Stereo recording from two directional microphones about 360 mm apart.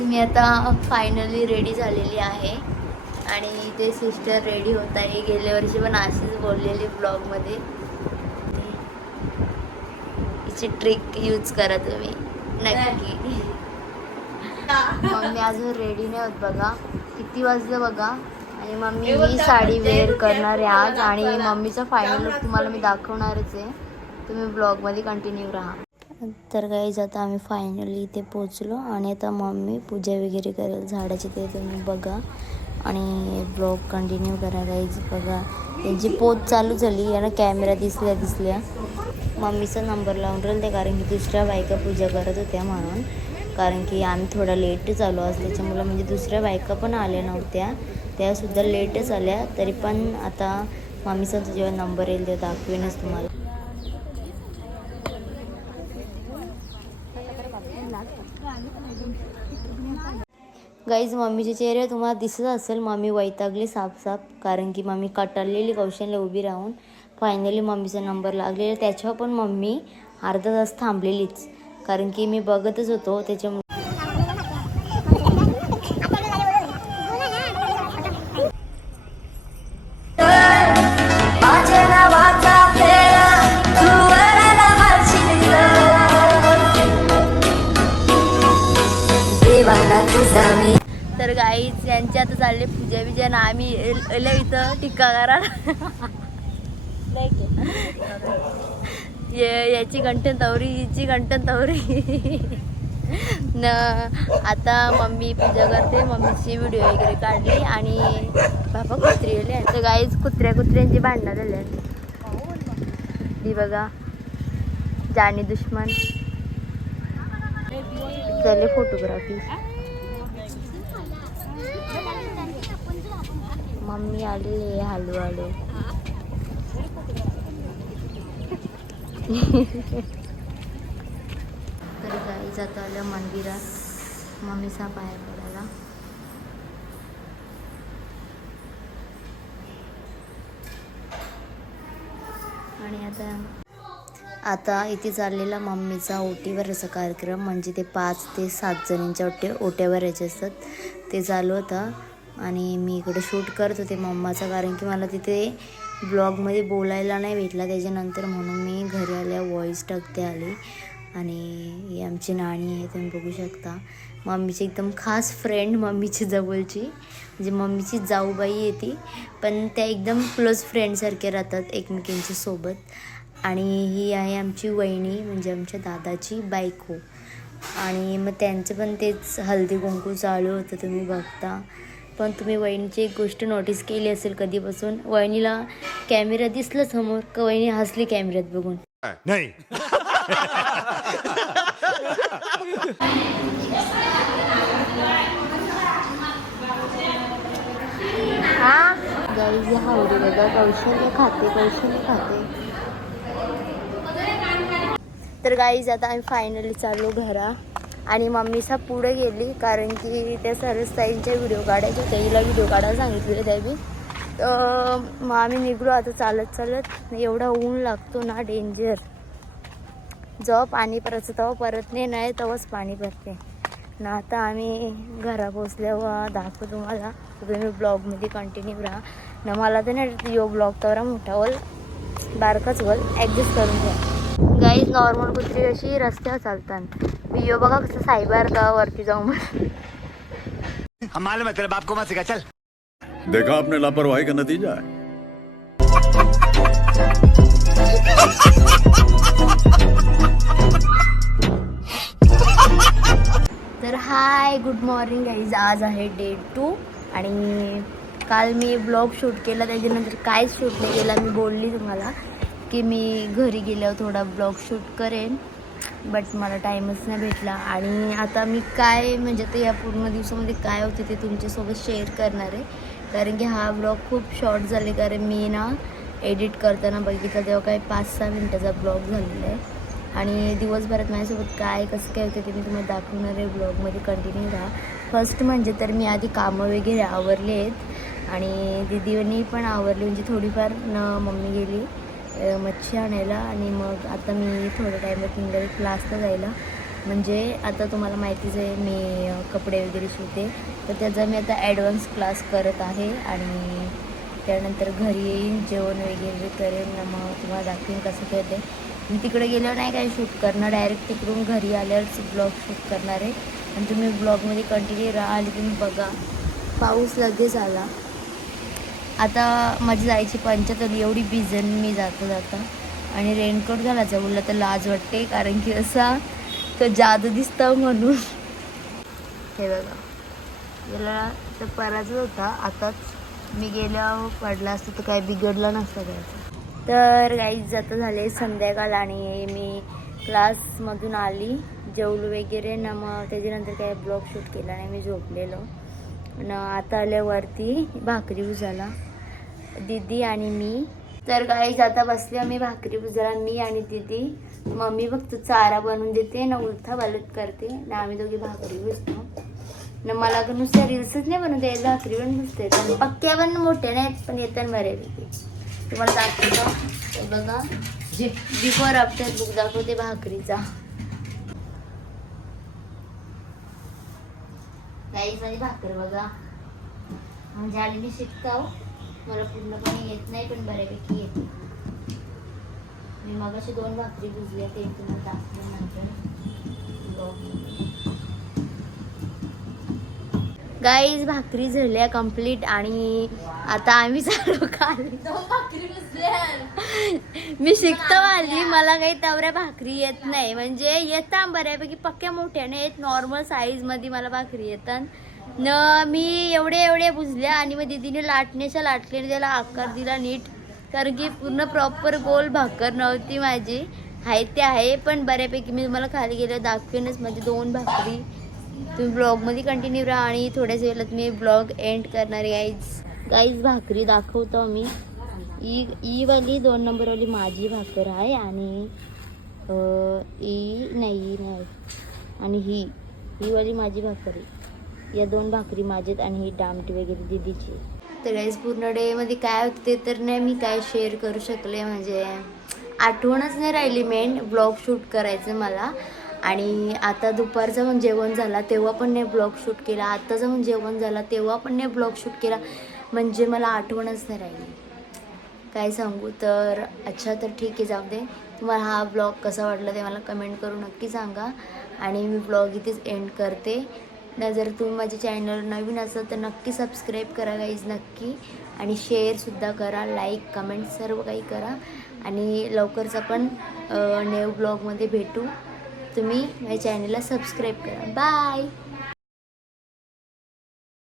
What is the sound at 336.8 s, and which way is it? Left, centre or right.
A woman's voice, centre.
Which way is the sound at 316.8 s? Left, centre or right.
Centre.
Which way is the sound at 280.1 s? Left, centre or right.
Centre.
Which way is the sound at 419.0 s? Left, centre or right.
Centre.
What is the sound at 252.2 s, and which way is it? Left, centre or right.
Music, centre.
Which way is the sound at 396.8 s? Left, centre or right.
Centre.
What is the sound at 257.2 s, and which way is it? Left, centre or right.
Speech, centre.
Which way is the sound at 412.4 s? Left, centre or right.
Centre.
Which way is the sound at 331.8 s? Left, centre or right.
Centre.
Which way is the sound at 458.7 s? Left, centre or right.
Centre.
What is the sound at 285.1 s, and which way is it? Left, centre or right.
Speech, centre.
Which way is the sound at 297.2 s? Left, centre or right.
Centre.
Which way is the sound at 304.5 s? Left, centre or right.
Centre.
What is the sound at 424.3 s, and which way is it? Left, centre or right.
A woman's voice, right.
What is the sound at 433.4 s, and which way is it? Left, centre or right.
A woman's voice, centre.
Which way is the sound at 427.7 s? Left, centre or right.
Right.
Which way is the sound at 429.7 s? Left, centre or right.
Right.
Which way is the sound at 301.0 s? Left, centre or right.
Centre.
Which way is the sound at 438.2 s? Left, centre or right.
Centre.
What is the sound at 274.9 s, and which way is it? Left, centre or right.
Speech, centre.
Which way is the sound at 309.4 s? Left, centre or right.
Centre.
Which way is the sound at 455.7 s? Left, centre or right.
Centre.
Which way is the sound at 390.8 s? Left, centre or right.
Centre.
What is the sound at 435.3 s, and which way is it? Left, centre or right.
Speech, right.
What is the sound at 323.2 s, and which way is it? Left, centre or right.
A woman's voice, centre.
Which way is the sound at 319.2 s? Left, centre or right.
Centre.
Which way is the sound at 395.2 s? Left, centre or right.
Centre.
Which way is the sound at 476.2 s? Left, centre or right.
Centre.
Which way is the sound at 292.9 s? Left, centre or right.
Centre.